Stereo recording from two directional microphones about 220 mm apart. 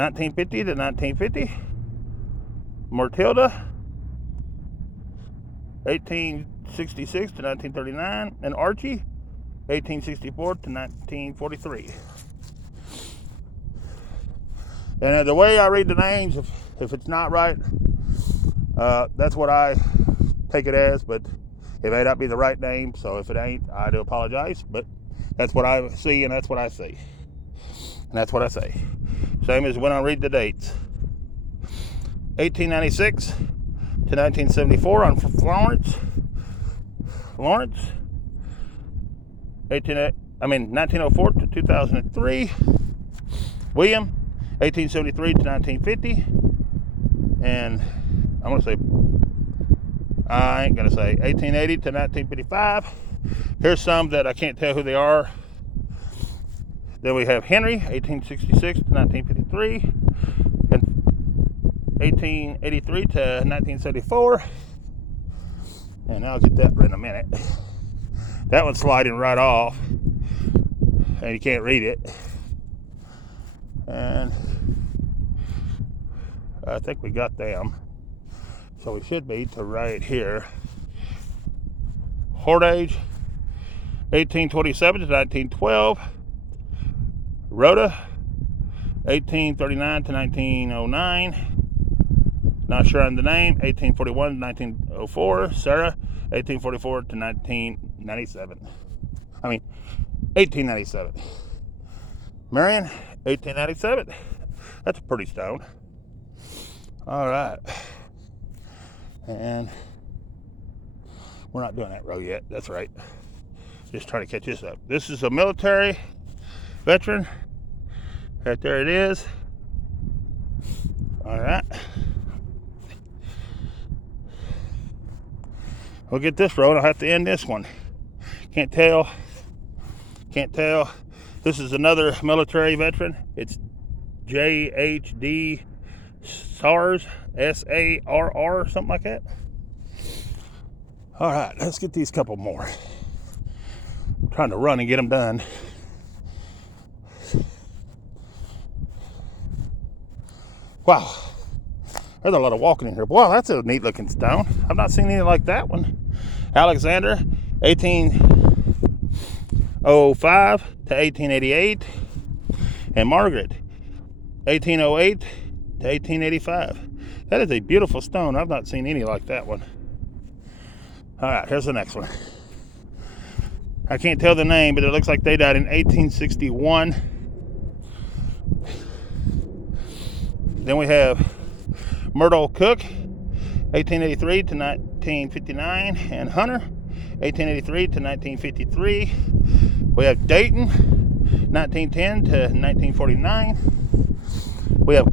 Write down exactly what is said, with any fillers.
nineteen fifty to nineteen fifty. Matilda, eighteen sixty-six to nineteen thirty-nine. And Archie, eighteen sixty-four to nineteen forty-three. And the way I read the names, if, if it's not right, uh, that's what I take it as, but it may not be the right name, so if it ain't, I do apologize, but that's what I see and that's what I see. And that's what I say. Same as when I read the dates. eighteen ninety-six to nineteen seventy-four on Florence. Florence. eighteen, I mean nineteen oh four to two thousand three. William, eighteen seventy-three to nineteen fifty. And I'm going to say, I ain't going to say, eighteen eighty to nineteen fifty-five. Here's some that I can't tell who they are. Then we have Henry, eighteen sixty-six to nineteen fifty-three. And eighteen eighty-three to nineteen seventy-four. And I'll get that in a minute. That one's sliding right off. And you can't read it. And I think we got them. So we should be to right here. Hordage, eighteen twenty-seven to nineteen twelve. Rhoda, eighteen thirty-nine to nineteen oh nine. Not sure on the name. eighteen forty-one to nineteen oh four. Sarah, eighteen forty-four to nineteen ninety-seven. I mean, eighteen ninety-seven. Marion, eighteen ninety-seven. That's a pretty stone. All right. And we're not doing that row yet. That's right. Just trying to catch this up. This is a military veteran. Right there it is. All right. We'll get this row and I'll have to end this one. Can't tell. Can't tell. This is another military veteran. It's J H D SARS, S A R R, something like that. All right, let's get these couple more. I'm trying to run and get them done. Wow, there's a lot of walking in here. Wow, that's a neat looking stone. I've not seen anything like that one. Alexander, eighteen oh five to eighteen eighty-eight. And Margaret, eighteen oh eight to eighteen eighty-five. That is a beautiful stone. I've not seen any like that one. All right, here's the next one. I can't tell the name, but it looks like they died in eighteen sixty-one. Then we have Myrtle Cook, eighteen eighty-three to nineteen fifty-nine, and Hunter, eighteen eighty-three to nineteen fifty-three. We have Dayton, nineteen ten to nineteen forty-nine. We have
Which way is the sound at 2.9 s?
10° left (ahead or behind).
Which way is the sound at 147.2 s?
20° left (ahead or behind).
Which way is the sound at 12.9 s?
5° left (ahead or behind).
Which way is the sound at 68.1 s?
15° left (ahead or behind).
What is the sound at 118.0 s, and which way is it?
Speech, 5° right (ahead or behind).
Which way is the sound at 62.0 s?
10° left (ahead or behind).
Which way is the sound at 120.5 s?
10° left (ahead or behind).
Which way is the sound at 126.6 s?
10° left (ahead or behind).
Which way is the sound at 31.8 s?
Centre (ahead or behind).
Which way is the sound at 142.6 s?
20° left (ahead or behind).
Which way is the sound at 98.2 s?
10° left (ahead or behind).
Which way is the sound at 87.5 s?
5° right (ahead or behind).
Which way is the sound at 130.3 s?
Centre (ahead or behind).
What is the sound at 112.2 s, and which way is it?
Speech, 5° left (ahead or behind).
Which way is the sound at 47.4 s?
5° left (ahead or behind).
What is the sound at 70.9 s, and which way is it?
Speech, 5° right (ahead or behind).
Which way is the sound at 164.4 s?
5° left (ahead or behind).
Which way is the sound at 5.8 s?
10° left (ahead or behind).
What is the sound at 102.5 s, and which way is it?
Speech, 15° left (ahead or behind).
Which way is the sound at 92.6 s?
10° right (ahead or behind).